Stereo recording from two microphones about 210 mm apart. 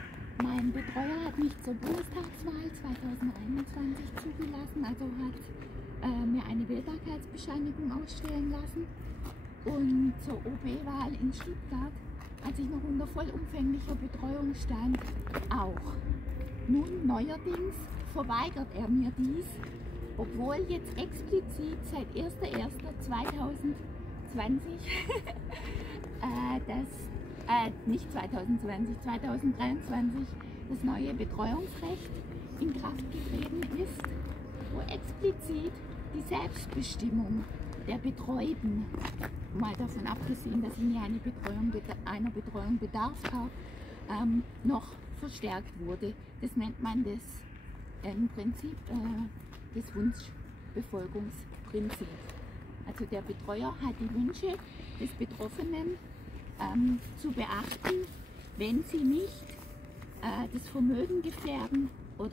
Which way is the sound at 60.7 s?
30° right (ahead or behind).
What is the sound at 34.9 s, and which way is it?
A woman's voice, centre (ahead or behind).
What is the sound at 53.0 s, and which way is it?
A woman's voice, centre (ahead or behind).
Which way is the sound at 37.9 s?
5° right (ahead or behind).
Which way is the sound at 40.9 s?
Centre (ahead or behind).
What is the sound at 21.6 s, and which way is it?
A woman's voice, centre (ahead or behind).